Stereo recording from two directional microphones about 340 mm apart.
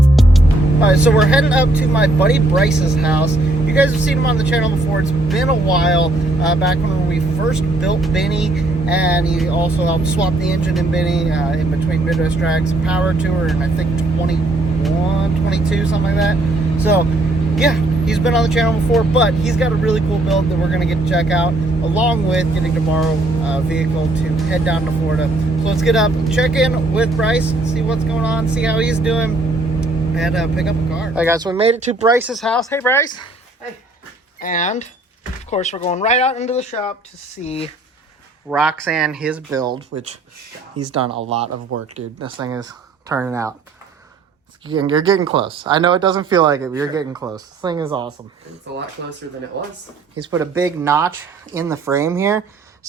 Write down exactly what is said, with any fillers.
Alright, so we're headed up to my buddy Bryce's house. You guys have seen him on the channel before. It's been a while, uh, back when we first built Benny, and he also helped swap the engine in Benny uh, in between Midwest Drags Power Tour and I think twenty-one, twenty-two, something like that. So, yeah, he's been on the channel before, but he's got a really cool build that we're going to get to check out, along with getting to borrow a vehicle to head down to Florida. So let's get up, check in with Bryce, see what's going on, see how he's doing, and uh, pick up a car. All right, guys, we made it to Bryce's house. Hey, Bryce. Hey. And, of course, we're going right out into the shop to see Roxanne, his build, which he's done a lot of work, dude. This thing is turning out. It's getting, you're getting close. I know it doesn't feel like it, but you're sure. getting close. This thing is awesome. It's a lot closer than it was. He's put a big notch in the frame here.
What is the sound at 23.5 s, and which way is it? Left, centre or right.
Speech, centre.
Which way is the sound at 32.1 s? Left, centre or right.
Centre.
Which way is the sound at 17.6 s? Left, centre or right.
Centre.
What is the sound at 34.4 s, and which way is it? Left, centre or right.
Speech, left.